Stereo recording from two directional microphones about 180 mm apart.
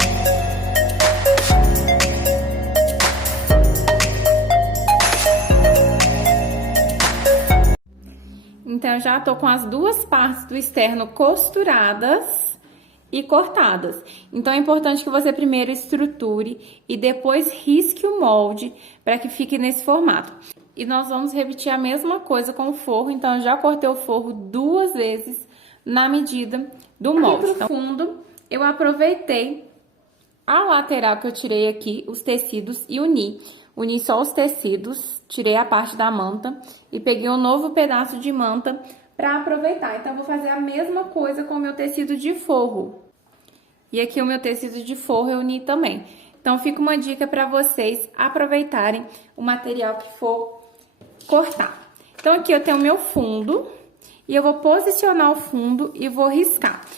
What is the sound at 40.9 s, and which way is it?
A woman's voice, 65° right (ahead or behind).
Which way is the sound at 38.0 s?
40° right (ahead or behind).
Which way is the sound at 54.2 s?
50° right (ahead or behind).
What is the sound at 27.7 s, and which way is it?
A woman's voice, 70° right (ahead or behind).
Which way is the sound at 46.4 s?
50° right (ahead or behind).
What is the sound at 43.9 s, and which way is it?
A woman's voice, 50° right (ahead or behind).